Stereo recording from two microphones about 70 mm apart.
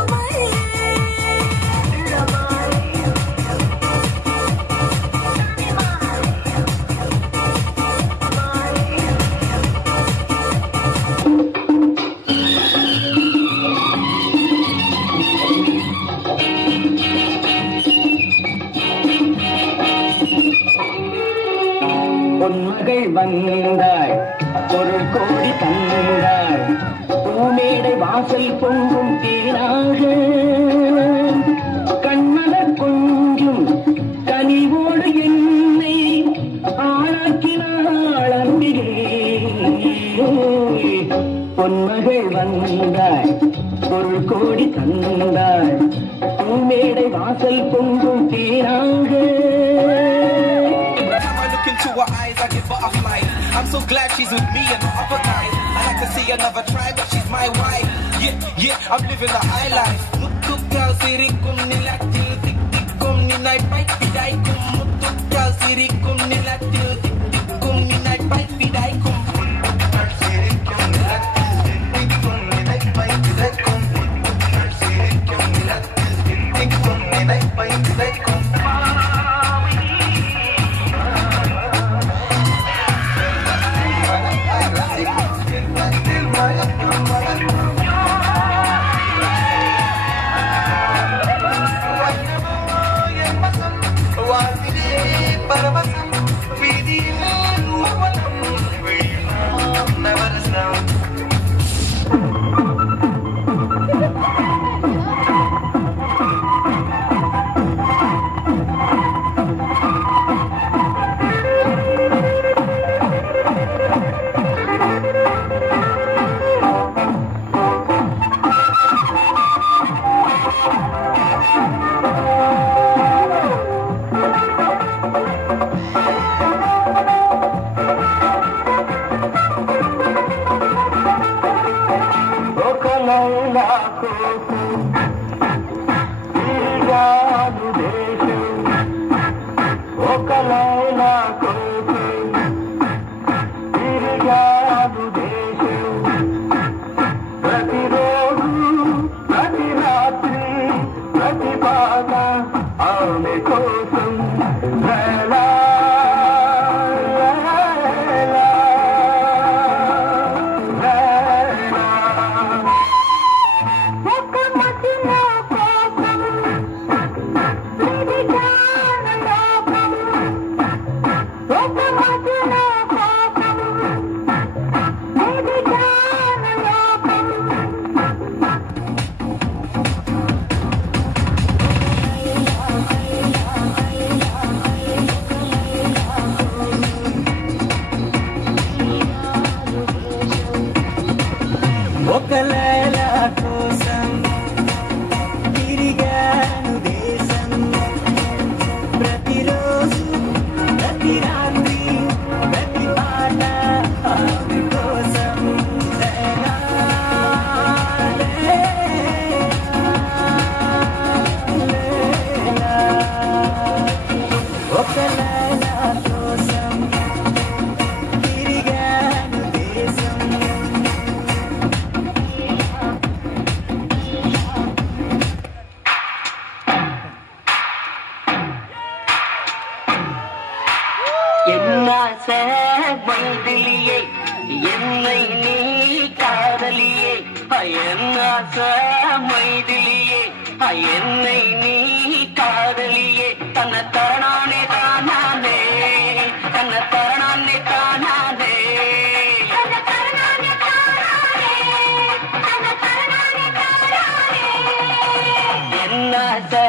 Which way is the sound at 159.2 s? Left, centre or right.
Right.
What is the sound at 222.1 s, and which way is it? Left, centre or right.
Music, right.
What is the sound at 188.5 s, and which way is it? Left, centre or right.
Music, right.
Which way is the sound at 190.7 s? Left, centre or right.
Right.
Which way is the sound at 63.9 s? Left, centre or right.
Right.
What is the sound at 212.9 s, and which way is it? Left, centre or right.
Music, right.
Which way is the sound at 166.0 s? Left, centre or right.
Right.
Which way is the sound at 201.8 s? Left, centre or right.
Left.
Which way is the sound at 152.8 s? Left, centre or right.
Right.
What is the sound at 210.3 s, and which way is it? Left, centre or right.
Music, right.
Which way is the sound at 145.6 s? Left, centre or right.
Right.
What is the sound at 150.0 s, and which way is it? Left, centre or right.
Music, right.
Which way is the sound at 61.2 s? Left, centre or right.
Right.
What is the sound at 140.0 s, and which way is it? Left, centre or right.
Music, right.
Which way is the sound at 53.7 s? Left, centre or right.
Left.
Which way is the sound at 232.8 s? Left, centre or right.
Right.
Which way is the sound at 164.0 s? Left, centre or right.
Right.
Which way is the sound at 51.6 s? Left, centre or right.
Left.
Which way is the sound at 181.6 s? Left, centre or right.
Right.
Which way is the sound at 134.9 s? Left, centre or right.
Right.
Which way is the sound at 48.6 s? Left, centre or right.
Left.